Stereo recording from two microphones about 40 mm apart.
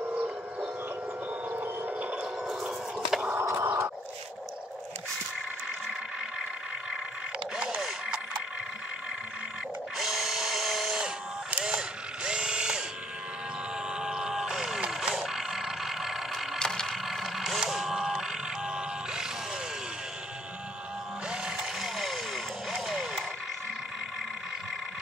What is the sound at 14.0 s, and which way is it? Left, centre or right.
Music, centre.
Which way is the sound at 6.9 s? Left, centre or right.
Right.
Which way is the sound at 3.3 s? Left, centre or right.
Right.